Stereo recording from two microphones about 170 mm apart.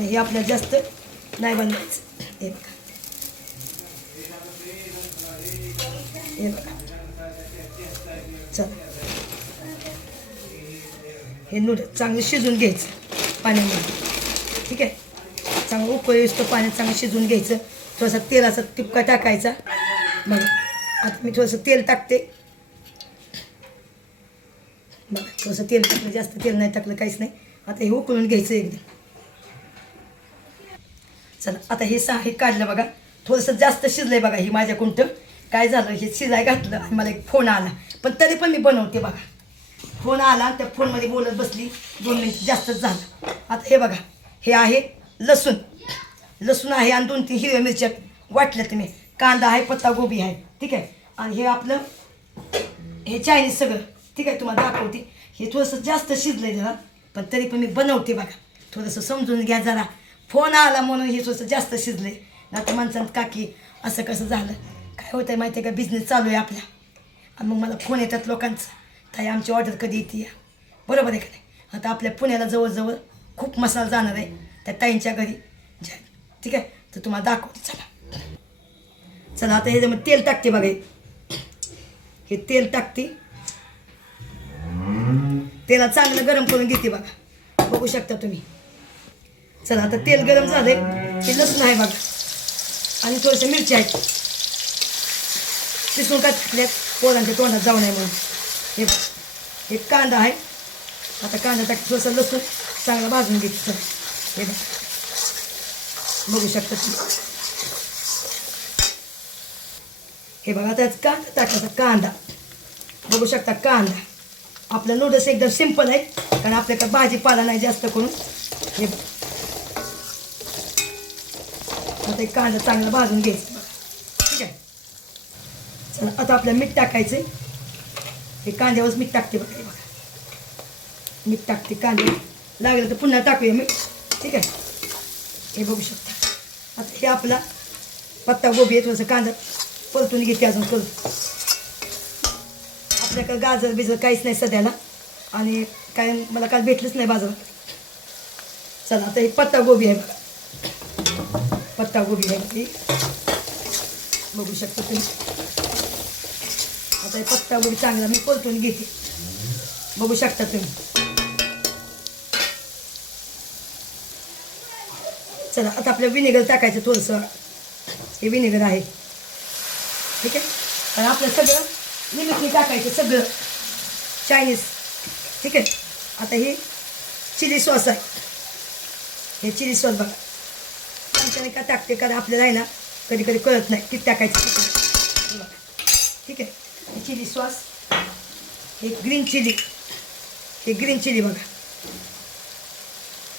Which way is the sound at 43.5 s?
Centre (ahead or behind).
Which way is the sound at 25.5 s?
25° left (ahead or behind).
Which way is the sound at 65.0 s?
5° left (ahead or behind).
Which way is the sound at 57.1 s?
Centre (ahead or behind).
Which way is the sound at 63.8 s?
Centre (ahead or behind).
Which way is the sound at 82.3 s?
10° left (ahead or behind).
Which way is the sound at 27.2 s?
15° left (ahead or behind).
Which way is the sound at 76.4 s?
Centre (ahead or behind).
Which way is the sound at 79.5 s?
15° left (ahead or behind).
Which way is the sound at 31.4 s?
5° left (ahead or behind).